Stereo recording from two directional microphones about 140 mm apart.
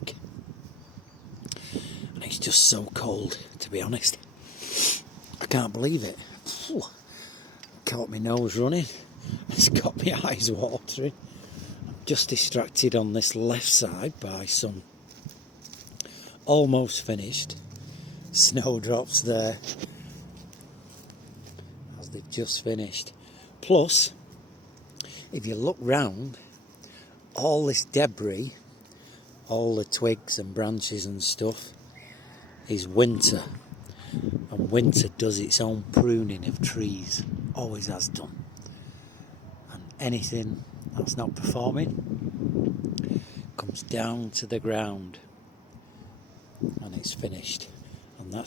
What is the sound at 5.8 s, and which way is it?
Speech, 30° left (ahead or behind).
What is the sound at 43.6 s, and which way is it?
Speech, 15° left (ahead or behind).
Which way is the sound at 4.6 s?
75° left (ahead or behind).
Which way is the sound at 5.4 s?
40° left (ahead or behind).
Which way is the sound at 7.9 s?
25° left (ahead or behind).